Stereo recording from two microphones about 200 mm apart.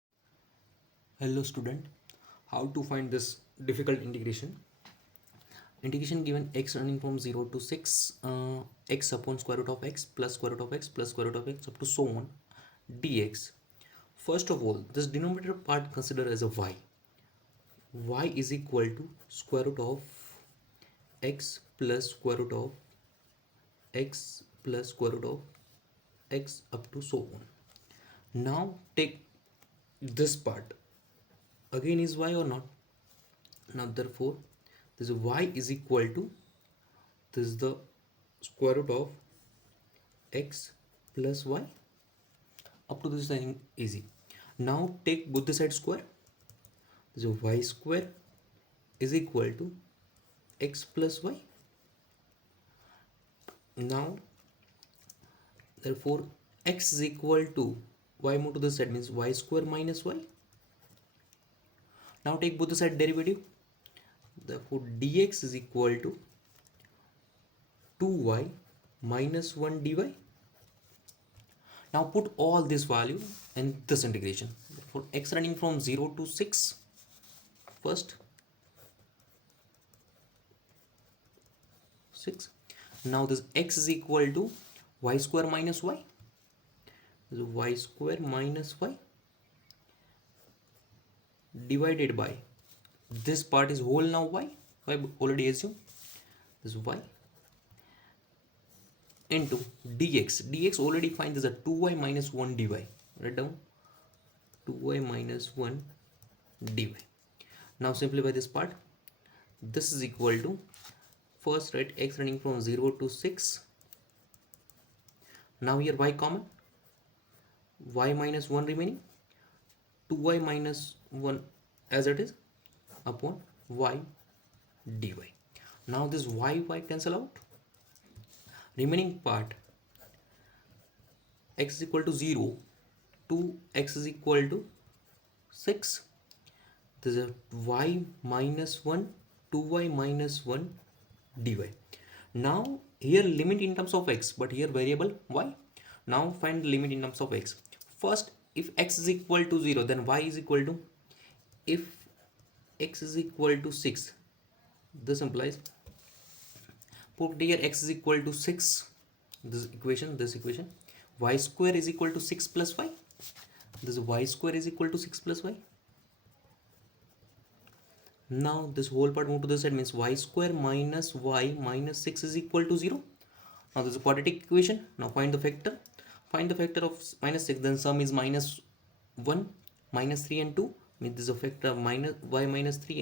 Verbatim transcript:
Hello student, how to find this difficult integration? Integration given x running from zero to six, uh, x upon square root of x plus square root of x plus square root of x up to so on dx. First of all, this denominator part consider as a y. Y is equal to square root of x plus square root of x plus square root of x up to so on. Now take this part. Again is y or not? Now therefore this y is equal to, this is the square root of x plus y up to this thing easy. Now take both the sides square. This is y square is equal to x plus y. Now therefore x is equal to y move to the side means y square minus y. Now take both the side derivative. Therefore dx is equal to two y minus one dy. Now put all this value in this integration. For x running from zero to six, first six. Now this x is equal to y square minus y. This is y square minus y divided by this part is whole now y. I already assume this y into dx. Dx already find this a two y minus one dy. Write down two y minus one dy. Now simplify this part. This is equal to, first write x running from zero to six. Now here y common, y minus one remaining, two y minus one as it is upon y dy. Now this y y cancel out. Remaining part x is equal to zero, two x is equal to six. This is y minus one, two y minus one dy. Now here limit in terms of x, but here variable y. Now find the limit in terms of x. First, if x is equal to zero, then y is equal to, if x is equal to six, this implies, put here x is equal to six, this equation, this equation, y square is equal to six plus y, this y square is equal to six plus y. Now this whole part move to the side means y square minus y minus six is equal to zero. Now this is a quadratic equation. Now find the factor. Find the factor of minus six, then sum is minus one, minus three and two. Means this is a factor of minus y minus three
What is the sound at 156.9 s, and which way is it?
Speech, 45° left (ahead or behind).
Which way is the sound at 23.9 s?
45° left (ahead or behind).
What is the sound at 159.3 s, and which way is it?
Cutlery, 40° left (ahead or behind).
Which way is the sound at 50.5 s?
45° left (ahead or behind).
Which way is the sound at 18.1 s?
45° left (ahead or behind).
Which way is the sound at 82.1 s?
45° left (ahead or behind).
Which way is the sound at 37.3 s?
45° left (ahead or behind).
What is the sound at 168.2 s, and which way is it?
Speech, 45° left (ahead or behind).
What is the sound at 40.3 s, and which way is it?
Speech, 45° left (ahead or behind).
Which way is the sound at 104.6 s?
50° left (ahead or behind).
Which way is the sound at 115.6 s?
50° left (ahead or behind).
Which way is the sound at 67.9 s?
50° left (ahead or behind).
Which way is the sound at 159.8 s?
45° left (ahead or behind).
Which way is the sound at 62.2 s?
45° left (ahead or behind).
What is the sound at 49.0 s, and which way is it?
Speech, 45° left (ahead or behind).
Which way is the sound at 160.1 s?
45° left (ahead or behind).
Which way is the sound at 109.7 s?
45° left (ahead or behind).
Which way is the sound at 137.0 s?
45° left (ahead or behind).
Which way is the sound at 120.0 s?
45° left (ahead or behind).